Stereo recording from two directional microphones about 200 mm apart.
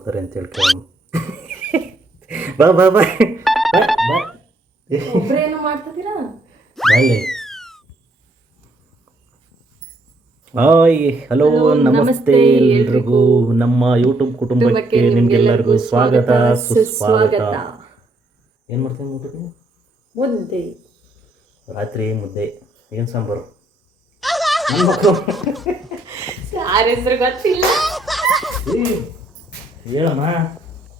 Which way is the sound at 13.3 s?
5° right (ahead or behind).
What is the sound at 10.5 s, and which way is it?
Speech, 10° right (ahead or behind).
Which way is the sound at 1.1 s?
10° right (ahead or behind).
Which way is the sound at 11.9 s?
30° right (ahead or behind).